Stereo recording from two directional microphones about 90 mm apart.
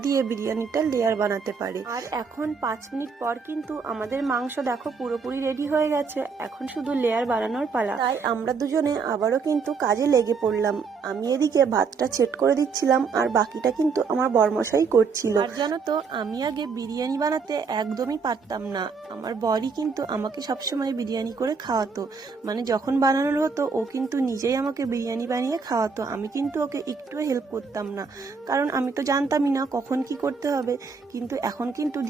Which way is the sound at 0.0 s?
35° right (ahead or behind).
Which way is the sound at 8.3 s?
40° right (ahead or behind).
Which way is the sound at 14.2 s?
25° right (ahead or behind).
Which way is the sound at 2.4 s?
30° right (ahead or behind).